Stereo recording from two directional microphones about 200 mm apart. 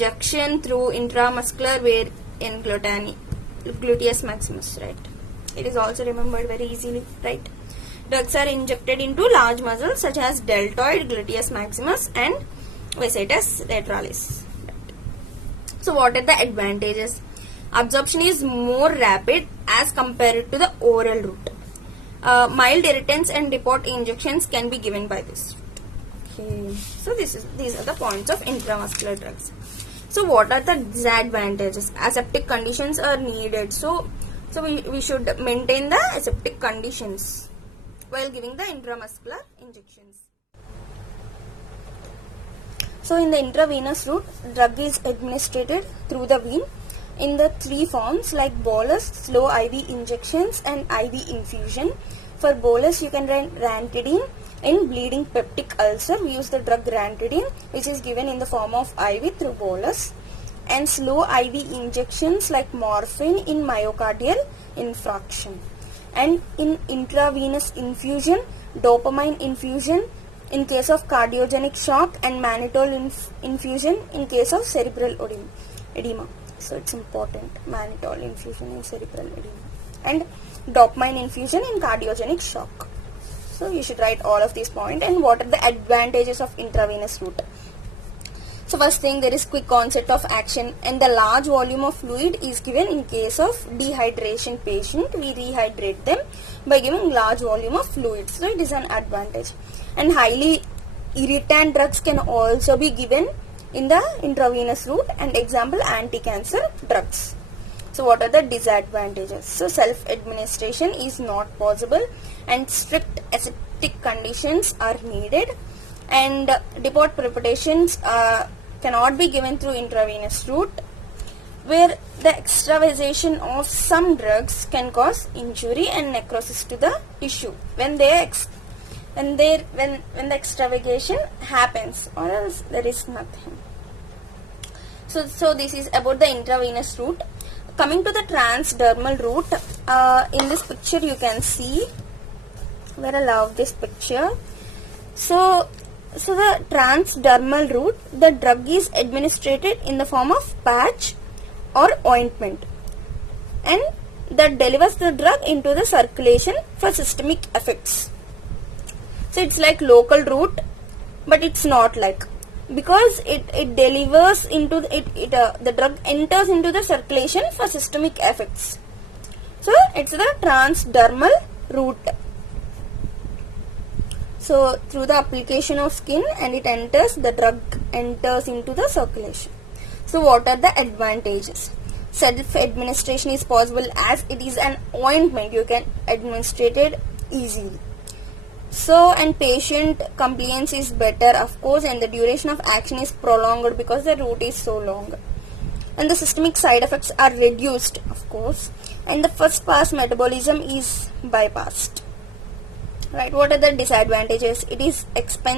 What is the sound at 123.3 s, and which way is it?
A woman's voice, 15° right (ahead or behind).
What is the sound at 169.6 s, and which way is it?
A woman's voice, 10° right (ahead or behind).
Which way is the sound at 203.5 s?
15° right (ahead or behind).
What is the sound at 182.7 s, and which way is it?
A woman's voice, 15° right (ahead or behind).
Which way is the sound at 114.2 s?
20° right (ahead or behind).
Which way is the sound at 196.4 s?
15° right (ahead or behind).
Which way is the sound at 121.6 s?
Centre (ahead or behind).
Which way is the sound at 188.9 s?
15° right (ahead or behind).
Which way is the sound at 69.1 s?
15° right (ahead or behind).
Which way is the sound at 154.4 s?
10° right (ahead or behind).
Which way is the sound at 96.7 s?
15° right (ahead or behind).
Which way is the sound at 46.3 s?
20° right (ahead or behind).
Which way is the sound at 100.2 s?
15° right (ahead or behind).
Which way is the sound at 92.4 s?
15° right (ahead or behind).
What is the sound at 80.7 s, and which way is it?
A woman's voice, 15° right (ahead or behind).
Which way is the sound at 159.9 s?
5° right (ahead or behind).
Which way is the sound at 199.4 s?
15° right (ahead or behind).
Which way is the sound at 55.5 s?
20° right (ahead or behind).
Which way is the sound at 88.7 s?
20° right (ahead or behind).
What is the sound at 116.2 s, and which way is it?
A woman's voice, 20° right (ahead or behind).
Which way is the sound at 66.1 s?
15° right (ahead or behind).